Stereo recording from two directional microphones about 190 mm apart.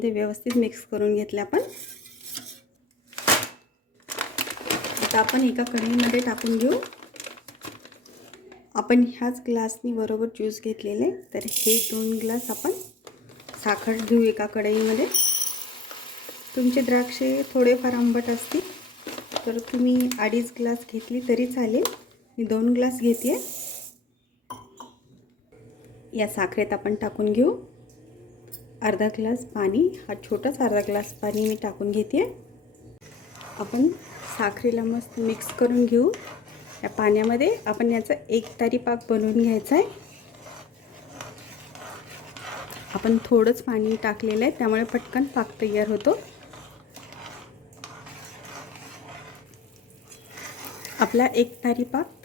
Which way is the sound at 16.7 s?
55° left (ahead or behind).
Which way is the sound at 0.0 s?
50° left (ahead or behind).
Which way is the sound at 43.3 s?
55° left (ahead or behind).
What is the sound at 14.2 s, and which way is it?
Speech, 50° left (ahead or behind).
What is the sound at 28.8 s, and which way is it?
A woman's voice, 45° left (ahead or behind).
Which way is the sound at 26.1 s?
45° left (ahead or behind).